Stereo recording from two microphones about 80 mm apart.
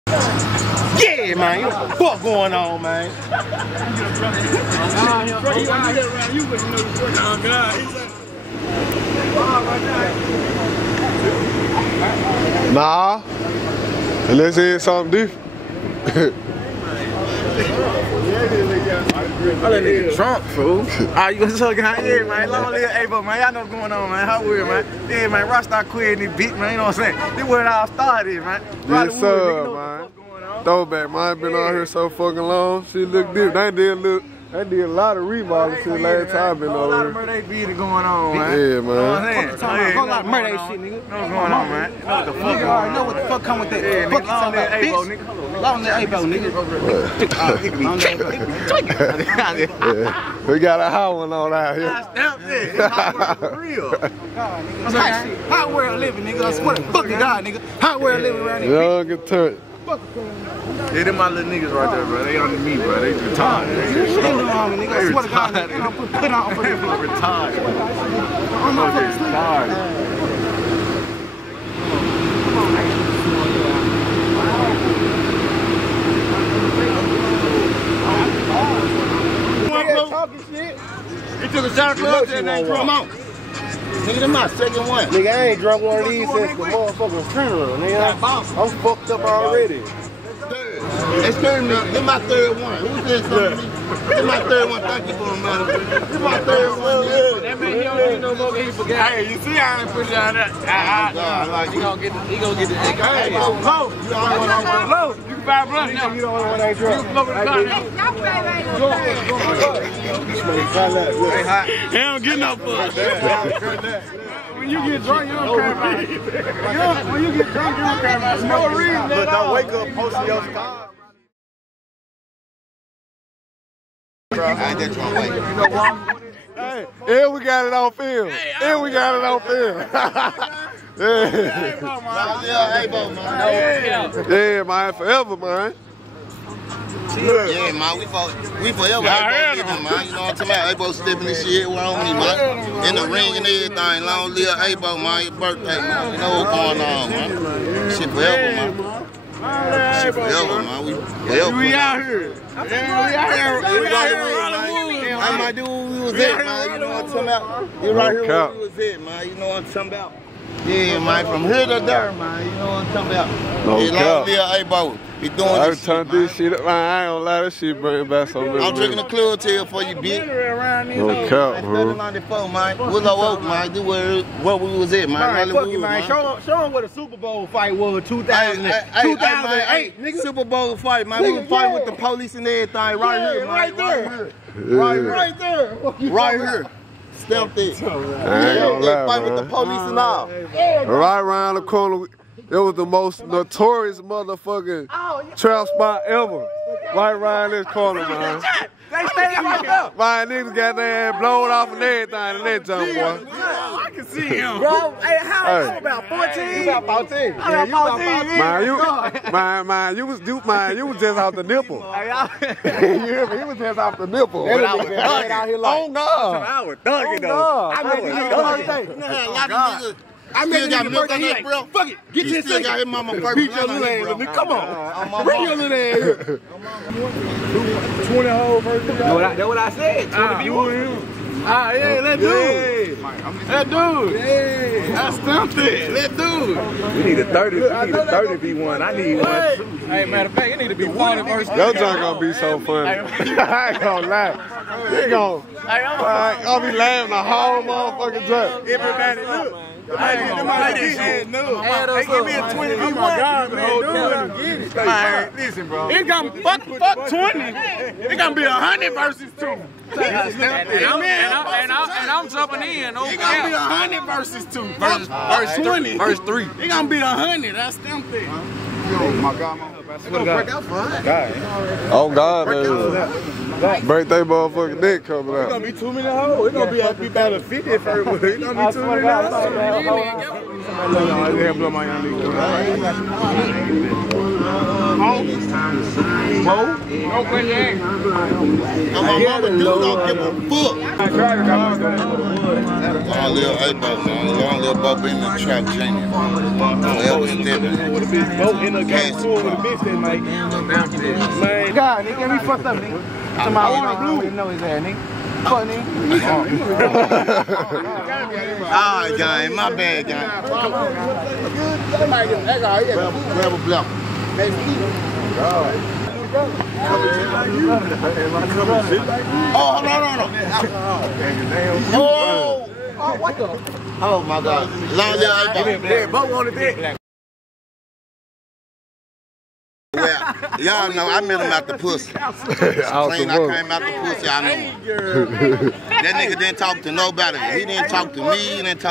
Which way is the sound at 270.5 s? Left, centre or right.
Centre.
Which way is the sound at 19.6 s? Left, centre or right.
Centre.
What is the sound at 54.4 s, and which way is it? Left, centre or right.
A man's voice, centre.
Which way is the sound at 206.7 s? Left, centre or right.
Left.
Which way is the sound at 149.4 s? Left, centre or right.
Left.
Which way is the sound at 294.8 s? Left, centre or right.
Centre.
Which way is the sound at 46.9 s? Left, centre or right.
Centre.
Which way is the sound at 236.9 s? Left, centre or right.
Left.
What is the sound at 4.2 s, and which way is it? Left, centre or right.
Speech, left.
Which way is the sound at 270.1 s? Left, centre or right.
Centre.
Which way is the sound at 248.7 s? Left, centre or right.
Left.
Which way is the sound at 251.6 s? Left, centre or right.
Right.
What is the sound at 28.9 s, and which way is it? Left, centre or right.
A man's voice, centre.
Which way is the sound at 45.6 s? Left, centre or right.
Centre.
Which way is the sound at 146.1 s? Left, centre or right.
Centre.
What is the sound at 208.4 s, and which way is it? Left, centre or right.
Speech, right.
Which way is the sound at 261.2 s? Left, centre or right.
Right.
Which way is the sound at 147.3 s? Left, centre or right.
Right.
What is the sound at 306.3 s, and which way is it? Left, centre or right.
Speech, left.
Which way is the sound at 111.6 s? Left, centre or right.
Centre.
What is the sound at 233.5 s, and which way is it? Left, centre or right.
Speech, centre.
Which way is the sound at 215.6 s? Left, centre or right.
Centre.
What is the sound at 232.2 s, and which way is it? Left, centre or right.
Speech, left.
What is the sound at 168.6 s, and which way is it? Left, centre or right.
Speech, centre.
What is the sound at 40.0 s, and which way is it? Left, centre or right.
Speech, left.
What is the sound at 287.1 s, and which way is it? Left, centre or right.
Speech, centre.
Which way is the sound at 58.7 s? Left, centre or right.
Centre.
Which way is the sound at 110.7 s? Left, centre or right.
Right.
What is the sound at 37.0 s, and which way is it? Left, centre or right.
A man's voice, right.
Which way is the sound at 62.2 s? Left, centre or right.
Centre.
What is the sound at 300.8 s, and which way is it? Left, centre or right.
Speech, left.